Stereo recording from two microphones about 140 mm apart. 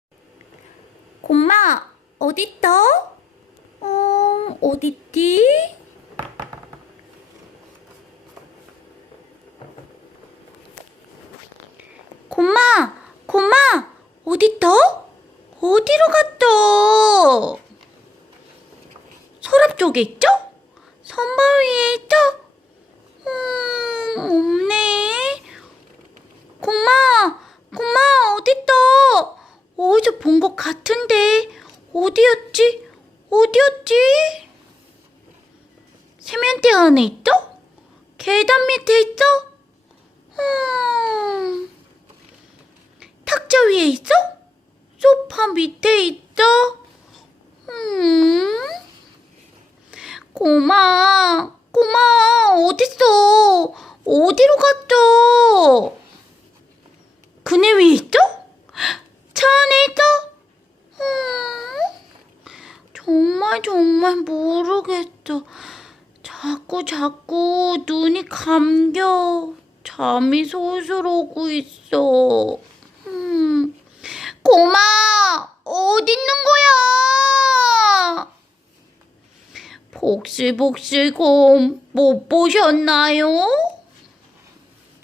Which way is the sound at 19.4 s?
10° right (ahead or behind).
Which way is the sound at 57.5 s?
5° right (ahead or behind).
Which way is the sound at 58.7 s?
Centre (ahead or behind).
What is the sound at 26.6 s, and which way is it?
Child singing, 5° right (ahead or behind).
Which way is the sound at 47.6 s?
Centre (ahead or behind).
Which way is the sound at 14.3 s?
10° right (ahead or behind).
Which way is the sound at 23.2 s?
5° right (ahead or behind).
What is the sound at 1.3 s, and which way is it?
A child's voice, 50° left (ahead or behind).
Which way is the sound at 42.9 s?
5° right (ahead or behind).